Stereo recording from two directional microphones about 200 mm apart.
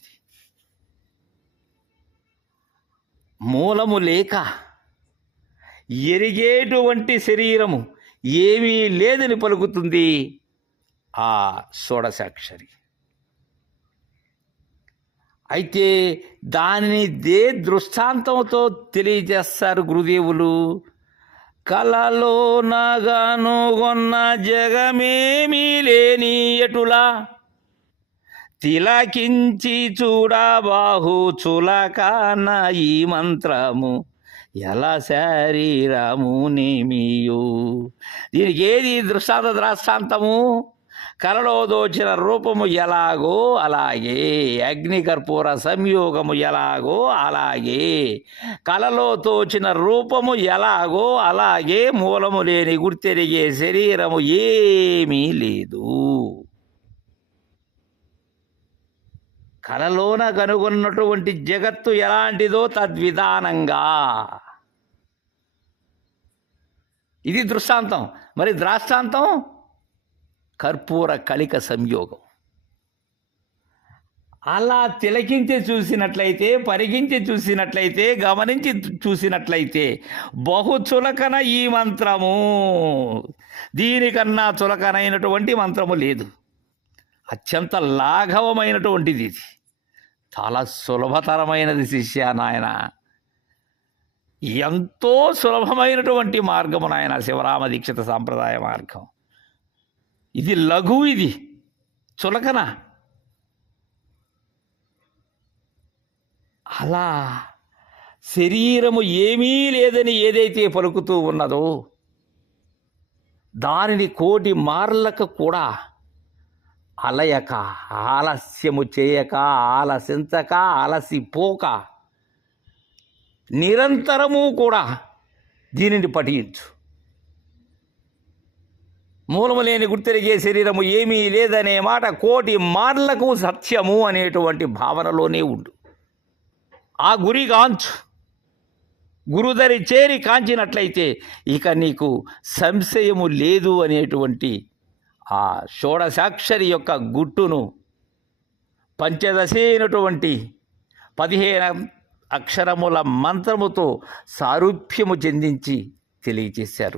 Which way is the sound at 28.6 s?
35° right (ahead or behind).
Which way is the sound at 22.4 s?
25° right (ahead or behind).